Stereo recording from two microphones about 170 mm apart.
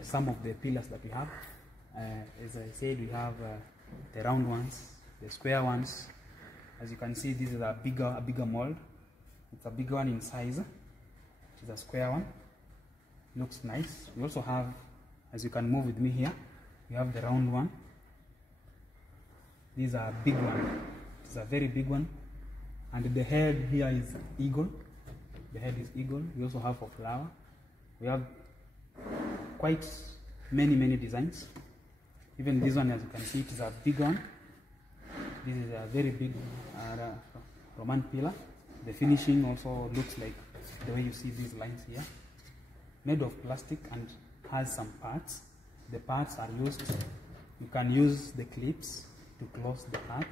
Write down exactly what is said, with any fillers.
some of the pillars that we have. Uh, as I said, we have uh, the round ones, the square ones. As you can see, this is a bigger, a bigger mold. It's a bigger one in size. It's a square one. Looks nice. We also have, as you can move with me here, we have the round one. These are a big one. It's a very big one. And the head here is eagle. The head is eagle. We also have for flower. We have quite many, many designs. Even this one, as you can see, it is a big one. This is a very big uh, Roman pillar. The finishing also looks like the way you see these lines here. Made of plastic and has some parts. The parts are used, you can use the clips to close the parts.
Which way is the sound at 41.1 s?
20° left (ahead or behind).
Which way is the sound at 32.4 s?
15° left (ahead or behind).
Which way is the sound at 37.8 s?
20° left (ahead or behind).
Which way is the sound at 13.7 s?
20° left (ahead or behind).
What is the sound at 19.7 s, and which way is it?
Speech, 15° left (ahead or behind).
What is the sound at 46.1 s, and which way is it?
Speech, 20° left (ahead or behind).